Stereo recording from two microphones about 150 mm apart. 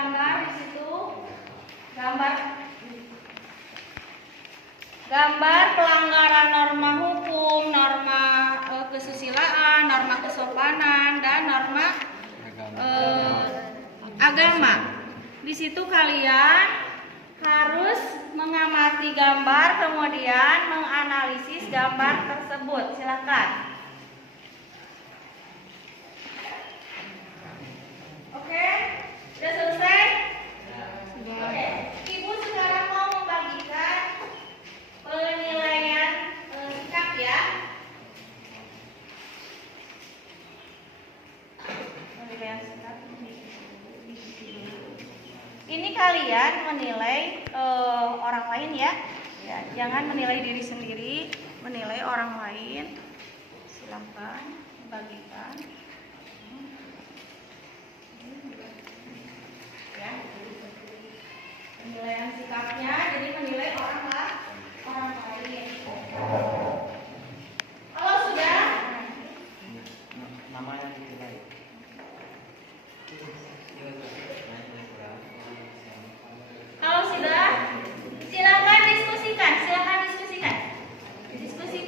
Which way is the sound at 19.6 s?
5° right (ahead or behind).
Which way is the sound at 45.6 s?
10° left (ahead or behind).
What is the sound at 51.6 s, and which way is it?
A woman's voice, 10° right (ahead or behind).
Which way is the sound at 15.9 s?
90° right.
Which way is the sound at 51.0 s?
5° left (ahead or behind).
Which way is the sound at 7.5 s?
65° right (ahead or behind).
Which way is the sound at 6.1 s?
50° right (ahead or behind).